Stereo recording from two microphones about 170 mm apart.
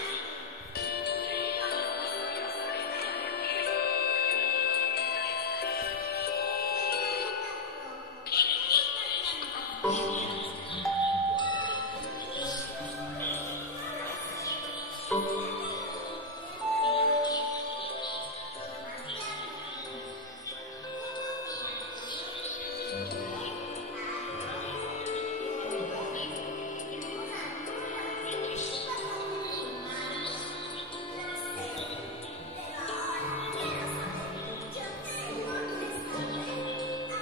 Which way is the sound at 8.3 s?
65° left (ahead or behind).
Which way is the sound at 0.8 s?
75° left (ahead or behind).